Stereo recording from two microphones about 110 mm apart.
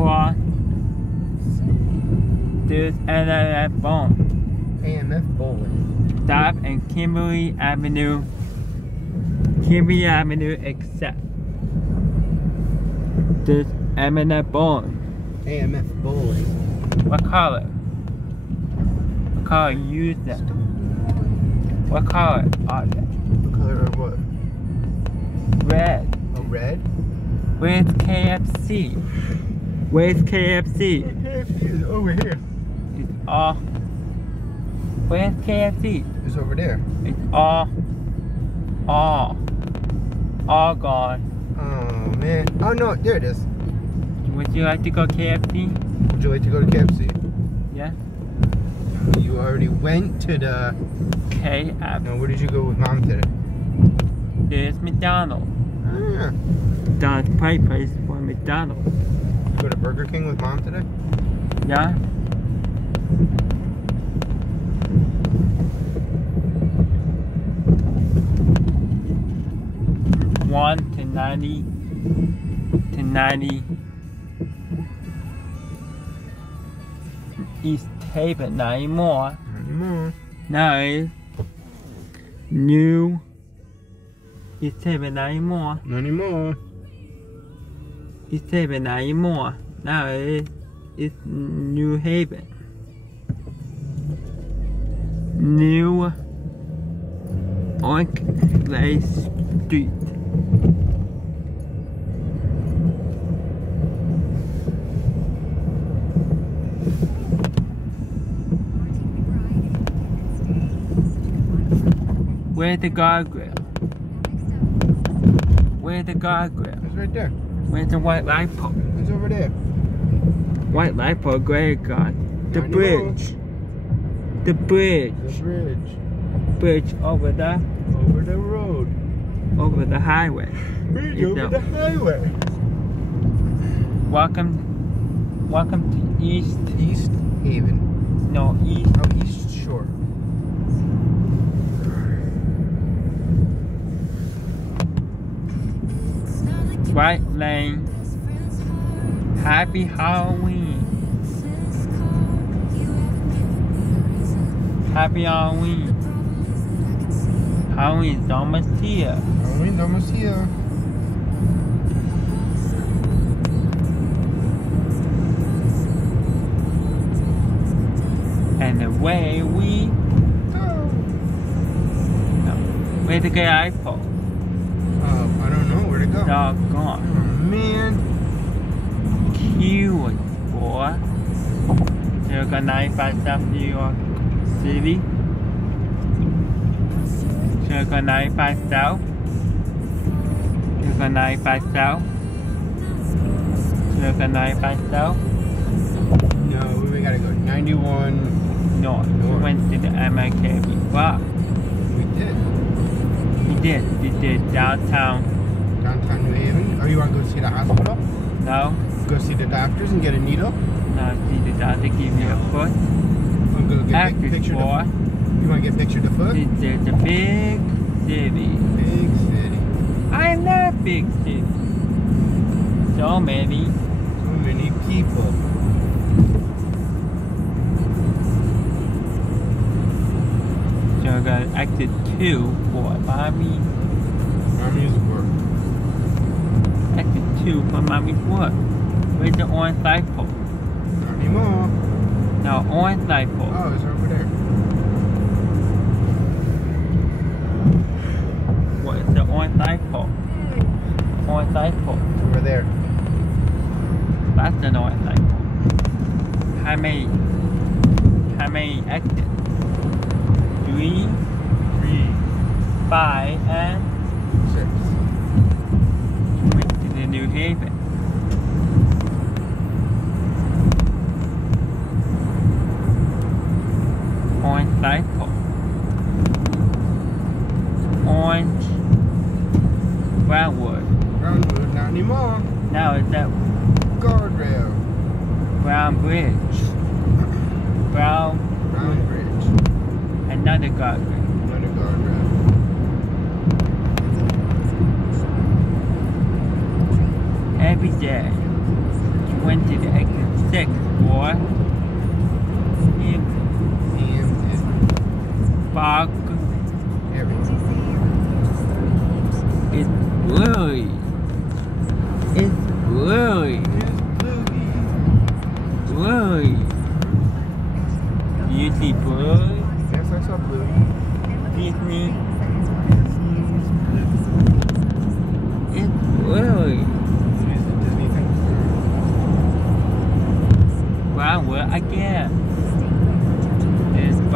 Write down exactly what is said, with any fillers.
One, there's L M F Bowling. A M F Bowling. Stop in Kimberly Avenue. Kimberly Avenue except. There's M and F Bowling. A M F Bowling. What color? What color use that? What color are they? What color are what? Red. Oh, red? Where's K F C? Where's K F C? K F C is over here. It's all. Where's K F C? It's over there. It's all. All. All gone. Oh man. Oh no, there it is. Would you like to go K F C? Would you like to go to K F C? Yeah. You already went to the K F C. No, where did you go with Mom today? There's McDonald's. Ah. That's the pie place for McDonald's. You go to Burger King with Mom today? Yeah. One to ninety to ninety East Haven, not anymore. Not anymore. Now it's New East Haven, not anymore. Not anymore. East Haven, not anymore. Now it's, it's New Haven. New Oak Lake Street. Where's the guardrail? Where's the guardrail? It's right there. Where's the white light pole? It's over there. White light pole, gray guard. The bridge. The bridge. The bridge. Bridge over the... Over the road. Over the highway. Bridge it's over the, the highway. Welcome... Welcome to East... East Haven. No, East... Oh, East Shore. Right lane. Happy Halloween. Happy Halloween. Halloween's almost here. Halloween's almost here. And away we go. No. Where's the guy? Uh, I don't know. Where'd it go? Doggone. Oh, man. Cute, boy. There's a nice outside New York City. There's a nice outside. There's a nice outside. There's a nice outside. No, we gotta go ninety-one north. north. We went to the M L K Park. We did. We did. We did downtown. Downtown New Haven? Oh, you want to go see the hospital? No. Go see the doctors and get a needle? No, see the doctor give me a foot. Want to go get pictured of, you want to get pictured of foot? It's the big city. Big city. I am not big city. So many. So many people. So I got exit two for mommy. Mommy's work. Exit two for mommy's work. Where's the orange light pole? Not anymore. No, orange light pole. Oh, it's over there. What is the orange light pole? Orange light pole. It's over there. That's an orange light pole. How many? How many exits? Three, three, five, and six. Went to the New Haven. Orange light pole. Orange. Brownwood. Brownwood, not anymore. Now it's that guardrail. Brown Bridge. Brown. Brown Bridge. Another guardrail. Another guardrail. Every day, you went to the exit six, boy. Hampton. Fog. Everything. It's bluey. It's bluey. It's bluey. Do you see bluey? Yes, I saw blue. Disney. It's blue. Disney thing. Brownwood again.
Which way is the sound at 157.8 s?
5° right (ahead or behind).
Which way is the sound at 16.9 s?
25° left (ahead or behind).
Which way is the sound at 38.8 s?
Centre (ahead or behind).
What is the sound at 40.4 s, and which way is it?
Speech, centre (ahead or behind).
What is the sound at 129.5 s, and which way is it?
Speech, 15° right (ahead or behind).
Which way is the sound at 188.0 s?
Centre (ahead or behind).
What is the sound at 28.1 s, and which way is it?
Speech, 15° right (ahead or behind).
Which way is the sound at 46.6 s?
20° left (ahead or behind).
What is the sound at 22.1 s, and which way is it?
Speech, centre (ahead or behind).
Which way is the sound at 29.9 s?
15° right (ahead or behind).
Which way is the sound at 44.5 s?
5° right (ahead or behind).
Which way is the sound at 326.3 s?
10° right (ahead or behind).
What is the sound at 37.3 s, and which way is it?
Speech, 5° left (ahead or behind).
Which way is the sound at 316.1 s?
15° right (ahead or behind).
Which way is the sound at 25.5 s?
20° left (ahead or behind).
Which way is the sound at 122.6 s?
25° right (ahead or behind).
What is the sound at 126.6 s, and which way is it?
Speech, 15° right (ahead or behind).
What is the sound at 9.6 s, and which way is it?
Speech, 20° right (ahead or behind).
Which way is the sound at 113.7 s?
20° left (ahead or behind).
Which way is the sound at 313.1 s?
Centre (ahead or behind).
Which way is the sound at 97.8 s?
5° right (ahead or behind).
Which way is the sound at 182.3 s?
5° right (ahead or behind).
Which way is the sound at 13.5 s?
10° right (ahead or behind).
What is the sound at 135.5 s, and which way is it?
Speech, centre (ahead or behind).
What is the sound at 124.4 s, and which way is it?
Speech, 20° right (ahead or behind).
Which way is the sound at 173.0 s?
5° right (ahead or behind).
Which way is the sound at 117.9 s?
Centre (ahead or behind).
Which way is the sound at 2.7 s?
10° right (ahead or behind).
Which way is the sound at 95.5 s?
10° right (ahead or behind).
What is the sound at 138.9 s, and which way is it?
Speech, 25° left (ahead or behind).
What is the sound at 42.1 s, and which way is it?
Speech, 20° left (ahead or behind).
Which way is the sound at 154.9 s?
5° right (ahead or behind).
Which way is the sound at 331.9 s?
Centre (ahead or behind).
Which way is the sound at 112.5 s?
10° right (ahead or behind).